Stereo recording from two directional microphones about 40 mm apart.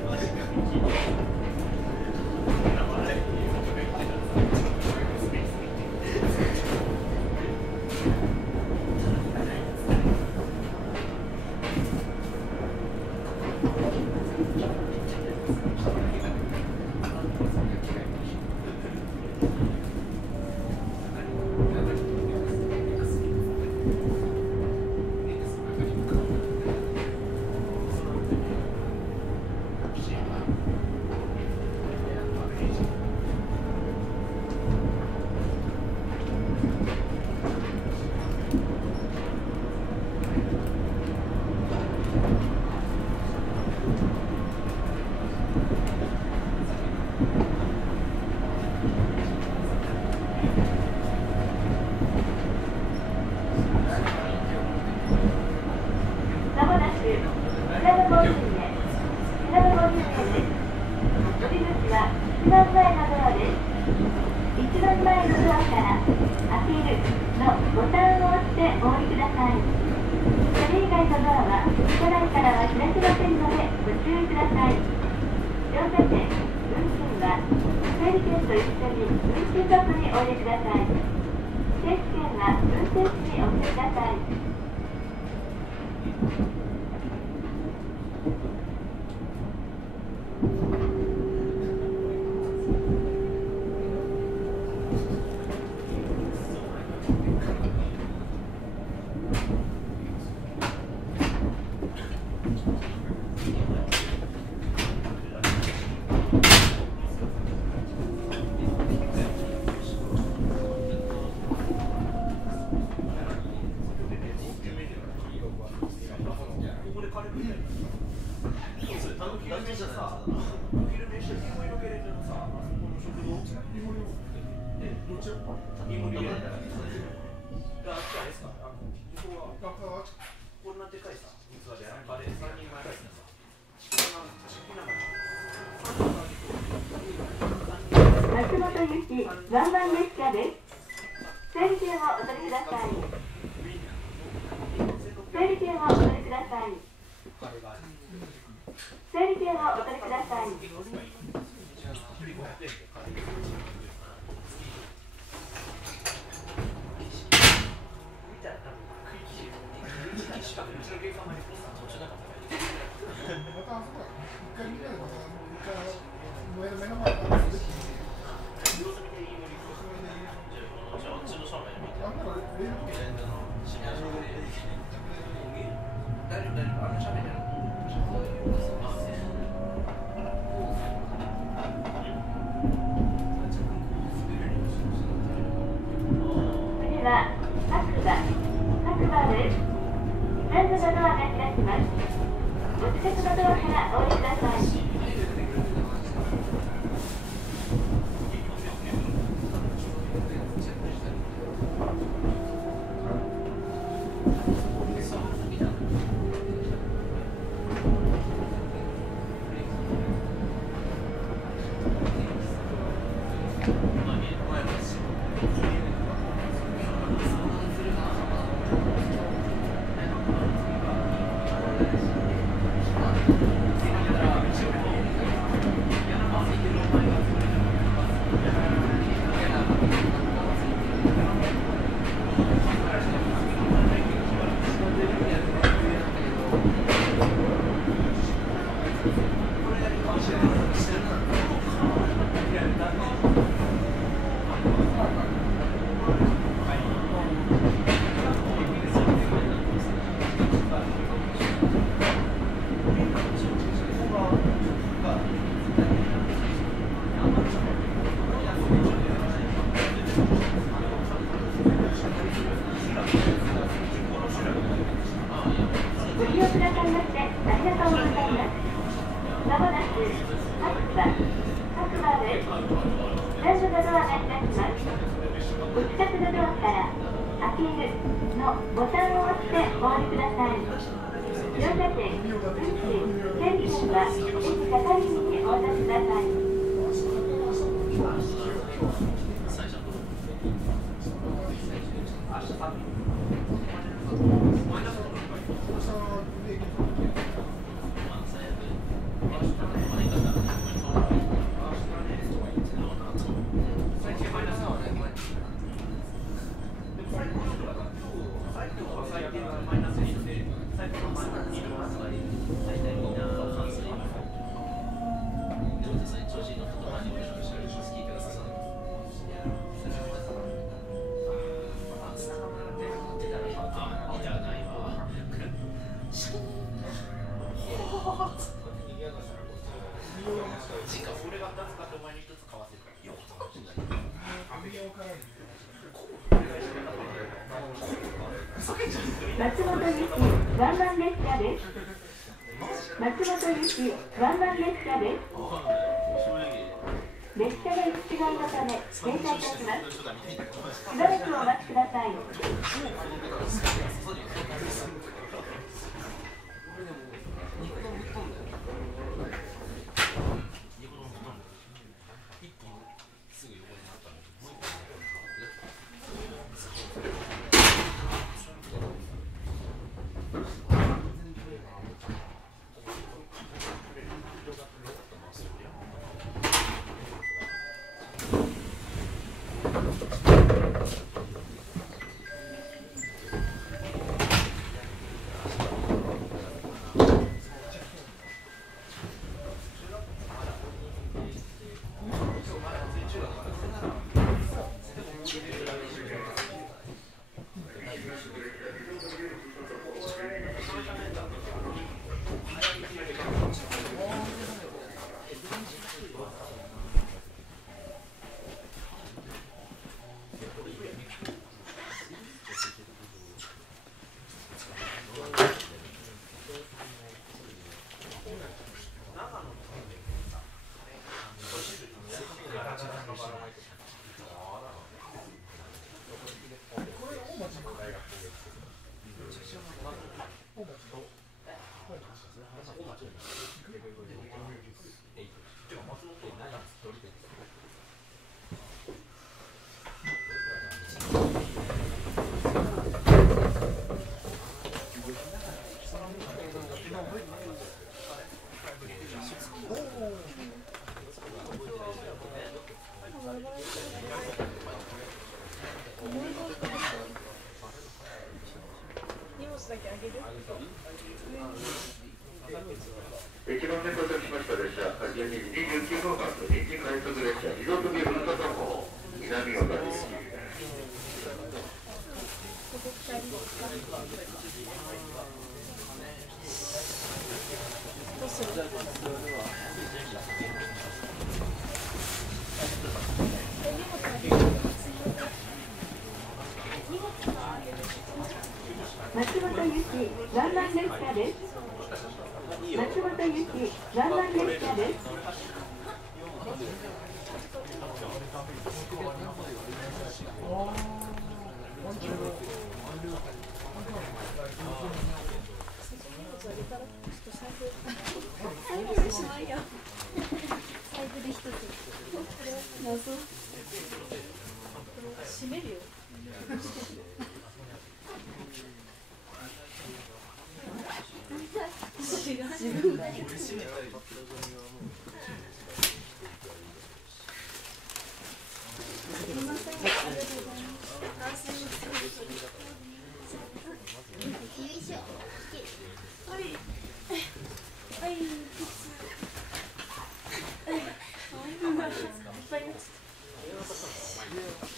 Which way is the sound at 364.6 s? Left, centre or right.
Right.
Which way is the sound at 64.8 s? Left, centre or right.
Centre.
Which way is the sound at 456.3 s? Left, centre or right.
Centre.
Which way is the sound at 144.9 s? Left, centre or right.
Centre.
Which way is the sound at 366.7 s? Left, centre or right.
Centre.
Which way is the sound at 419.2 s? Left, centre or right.
Centre.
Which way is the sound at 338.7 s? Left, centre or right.
Left.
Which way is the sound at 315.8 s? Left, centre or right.
Left.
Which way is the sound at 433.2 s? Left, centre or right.
Centre.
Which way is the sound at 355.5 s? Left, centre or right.
Centre.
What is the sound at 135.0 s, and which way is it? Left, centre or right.
Music, centre.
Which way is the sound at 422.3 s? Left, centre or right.
Centre.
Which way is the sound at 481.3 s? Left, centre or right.
Centre.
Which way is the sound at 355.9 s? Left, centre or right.
Right.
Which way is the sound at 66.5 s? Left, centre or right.
Centre.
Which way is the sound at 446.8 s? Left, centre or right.
Centre.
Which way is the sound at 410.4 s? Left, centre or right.
Centre.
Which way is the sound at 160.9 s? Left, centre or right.
Centre.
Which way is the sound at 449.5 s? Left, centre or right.
Centre.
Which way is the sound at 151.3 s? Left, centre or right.
Left.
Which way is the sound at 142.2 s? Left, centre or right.
Centre.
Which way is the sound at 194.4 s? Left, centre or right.
Centre.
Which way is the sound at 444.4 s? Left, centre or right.
Centre.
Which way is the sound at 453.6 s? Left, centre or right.
Centre.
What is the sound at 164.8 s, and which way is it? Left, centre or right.
Speech, centre.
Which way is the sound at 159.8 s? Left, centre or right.
Left.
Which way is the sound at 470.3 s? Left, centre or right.
Centre.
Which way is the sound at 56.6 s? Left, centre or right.
Centre.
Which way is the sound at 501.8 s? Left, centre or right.
Centre.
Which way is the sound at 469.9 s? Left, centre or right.
Centre.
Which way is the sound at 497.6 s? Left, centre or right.
Left.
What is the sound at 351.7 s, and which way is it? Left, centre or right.
A woman's voice, centre.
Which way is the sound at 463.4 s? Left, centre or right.
Centre.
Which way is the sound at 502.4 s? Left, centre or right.
Centre.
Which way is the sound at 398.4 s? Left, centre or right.
Centre.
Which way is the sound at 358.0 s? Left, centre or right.
Centre.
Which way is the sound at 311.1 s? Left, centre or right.
Left.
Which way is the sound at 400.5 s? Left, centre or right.
Centre.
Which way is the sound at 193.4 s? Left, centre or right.
Centre.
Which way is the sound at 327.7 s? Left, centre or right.
Centre.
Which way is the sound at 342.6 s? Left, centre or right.
Left.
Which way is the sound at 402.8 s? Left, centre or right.
Centre.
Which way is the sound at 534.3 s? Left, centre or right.
Centre.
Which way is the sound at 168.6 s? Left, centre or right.
Centre.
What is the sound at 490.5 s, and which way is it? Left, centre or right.
Speech, centre.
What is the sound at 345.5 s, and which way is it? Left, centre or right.
A woman's voice, centre.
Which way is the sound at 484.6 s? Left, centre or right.
Left.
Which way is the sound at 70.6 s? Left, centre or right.
Centre.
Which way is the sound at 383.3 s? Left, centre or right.
Centre.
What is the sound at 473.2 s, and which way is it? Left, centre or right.
Frying, centre.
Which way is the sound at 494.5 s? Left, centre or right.
Centre.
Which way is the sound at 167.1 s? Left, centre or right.
Centre.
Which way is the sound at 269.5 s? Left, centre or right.
Centre.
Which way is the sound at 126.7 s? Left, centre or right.
Centre.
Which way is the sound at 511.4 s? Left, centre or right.
Centre.